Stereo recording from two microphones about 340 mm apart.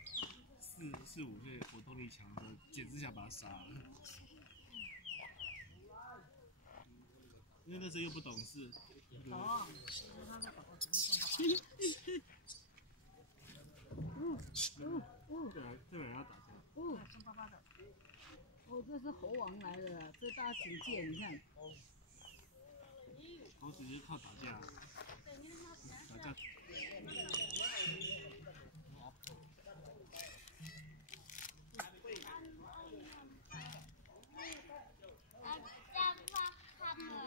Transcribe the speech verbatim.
四四五岁活动力强的，简直想把他杀了。因为那时候又不懂事。哦，其实他那宝宝只是送到。嗯嗯嗯，对，这个人要打架。嗯，凶巴巴的。哦，这是猴王来了，这大家警戒，你看。猴子就是靠打架，打架。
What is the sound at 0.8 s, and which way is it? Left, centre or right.
Speech, centre.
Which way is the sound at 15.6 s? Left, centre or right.
Centre.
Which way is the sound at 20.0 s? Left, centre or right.
Left.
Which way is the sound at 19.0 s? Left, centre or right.
Left.